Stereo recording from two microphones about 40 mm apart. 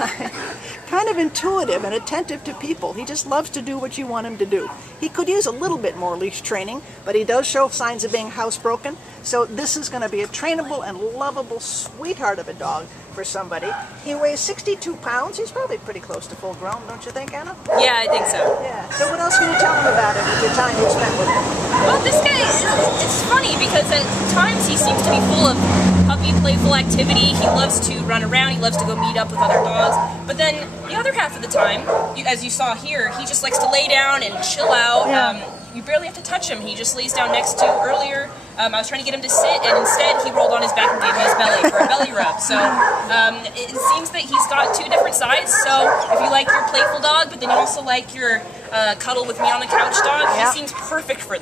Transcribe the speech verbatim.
Kind of intuitive and attentive to people. He just loves to do what you want him to do. He could use a little bit more leash training, but he does show signs of being housebroken. So this is going to be a trainable and lovable sweetheart of a dog for somebody. He weighs sixty-two pounds. He's probably pretty close to full grown, don't you think, Anna? Yeah, I think so. Yeah. So what else can you tell him about him with your time you spent with him? Well, this guy, is, it's funny because at times he seems to be full of puppy playful activity. He loves to run around. He loves to go meet up with other dogs. But then the other half of the time, you, as you saw here, he just likes to lay down and chill out. Yeah. Um, you barely have to touch him. He just lays down next to you. Earlier, um, I was trying to get him to sit, and instead he rolled on his back and gave me his belly for a belly rub. So um, it seems that he's got two different sides. So if you like your playful dog, but then you also like your uh, cuddle with me on the couch dog, yeah. He seems perfect for that.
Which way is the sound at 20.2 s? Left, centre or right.
Right.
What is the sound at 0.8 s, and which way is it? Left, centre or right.
Speech, centre.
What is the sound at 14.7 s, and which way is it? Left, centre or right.
Speech, centre.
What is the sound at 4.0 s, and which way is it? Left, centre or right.
Speech, centre.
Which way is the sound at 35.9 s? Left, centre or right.
Centre.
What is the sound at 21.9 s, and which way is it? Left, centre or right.
A woman's voice, centre.